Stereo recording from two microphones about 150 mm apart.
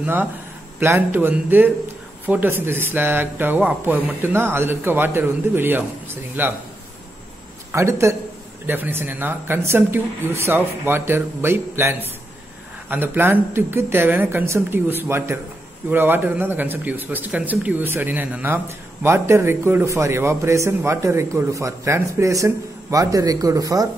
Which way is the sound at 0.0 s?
15° right (ahead or behind).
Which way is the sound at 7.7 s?
20° right (ahead or behind).